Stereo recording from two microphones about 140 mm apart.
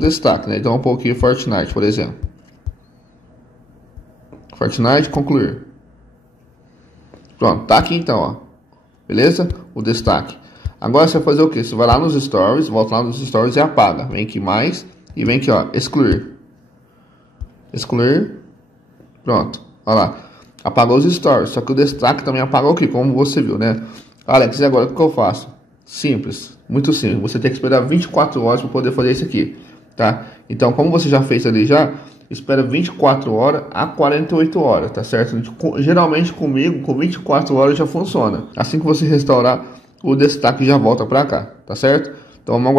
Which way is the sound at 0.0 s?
30° left (ahead or behind).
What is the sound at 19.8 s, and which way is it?
Speech, 25° left (ahead or behind).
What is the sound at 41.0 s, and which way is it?
Speech, 30° left (ahead or behind).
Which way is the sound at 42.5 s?
10° left (ahead or behind).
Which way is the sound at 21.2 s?
35° left (ahead or behind).